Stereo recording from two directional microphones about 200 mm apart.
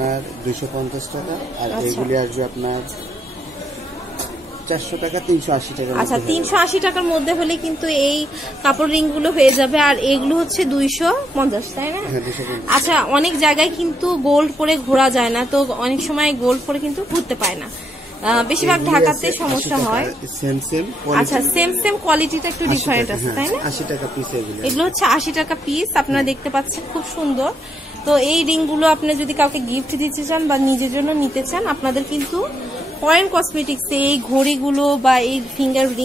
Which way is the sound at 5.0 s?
35° right (ahead or behind).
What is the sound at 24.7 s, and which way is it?
A woman's voice, centre (ahead or behind).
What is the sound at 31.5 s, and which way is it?
A woman's voice, centre (ahead or behind).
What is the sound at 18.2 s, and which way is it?
A woman's voice, 5° right (ahead or behind).